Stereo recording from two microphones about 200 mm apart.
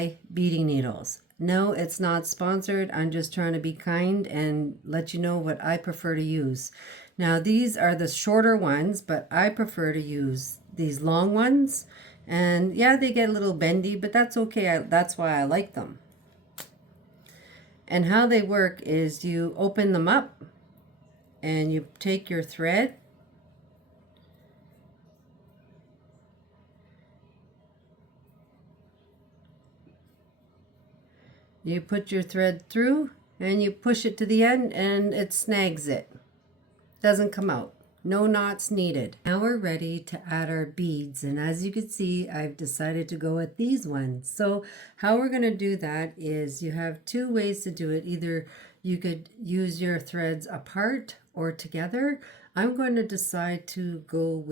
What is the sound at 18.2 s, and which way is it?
Speech, 60° right (ahead or behind).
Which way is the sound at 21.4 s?
55° right (ahead or behind).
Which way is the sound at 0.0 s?
60° right (ahead or behind).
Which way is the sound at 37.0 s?
60° right (ahead or behind).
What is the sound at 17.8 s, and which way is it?
Speech, 60° right (ahead or behind).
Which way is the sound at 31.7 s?
60° right (ahead or behind).